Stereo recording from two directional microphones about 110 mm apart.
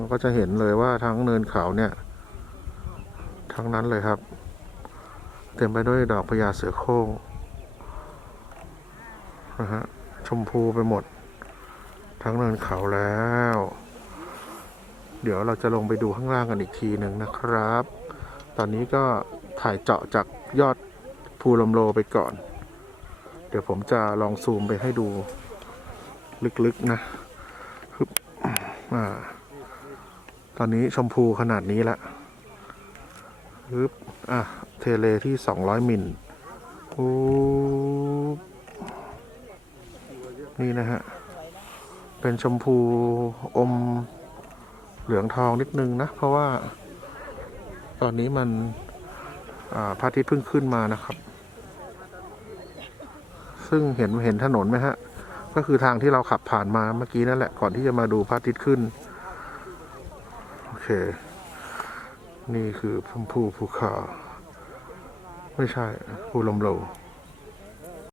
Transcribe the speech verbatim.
ก็จะเห็นเลยว่าทั้งเนินเขาเนี่ยทั้งนั้นเลยครับเต็มไปด้วยดอกพญาเสือโคร่งนะฮะชมพูไปหมดทั้งเนินเขาแล้วเดี๋ยวเราจะลงไปดูข้างล่างกันอีกทีหนึ่งนะครับตอนนี้ก็ถ่ายเจาะจากยอดภูลมโลไปก่อนเดี๋ยวผมจะลองซูมไปให้ดูลึกๆนะอ่าตอนนี้ชมพูขนาดนี้ละปึ๊บอ่ะเทเลที่สองร้อยมิลปุ๊บนี่นะฮะเป็นชมพูอมเหลืองทองนิดนึงนะเพราะว่าตอนนี้มันพระอาทิตย์เพิ่งขึ้นมานะครับซึ่งเห็นเห็นถนนไหมฮะก็คือทางที่เราขับผ่านมาเมื่อกี้นั่นแหละก่อนที่จะมาดูพระอาทิตย์ขึ้นโอเคนี่คือชมพูภูเขาไม่ใช่ภูลมโล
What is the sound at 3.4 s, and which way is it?
Speech, 5° left (ahead or behind).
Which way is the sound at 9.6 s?
Centre (ahead or behind).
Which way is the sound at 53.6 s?
5° left (ahead or behind).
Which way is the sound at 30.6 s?
Centre (ahead or behind).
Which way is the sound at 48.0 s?
50° left (ahead or behind).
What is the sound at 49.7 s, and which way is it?
A man's voice, centre (ahead or behind).